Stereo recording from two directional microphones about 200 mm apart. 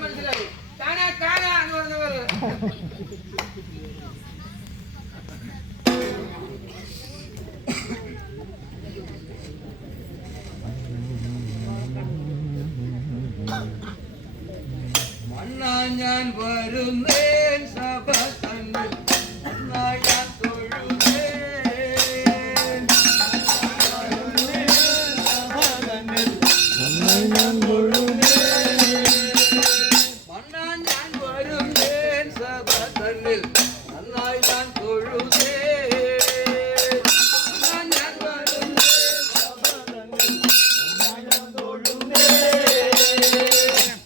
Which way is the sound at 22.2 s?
10° right (ahead or behind).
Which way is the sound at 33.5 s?
10° right (ahead or behind).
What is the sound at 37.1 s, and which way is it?
Music, 5° right (ahead or behind).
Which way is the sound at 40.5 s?
55° left (ahead or behind).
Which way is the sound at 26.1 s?
10° right (ahead or behind).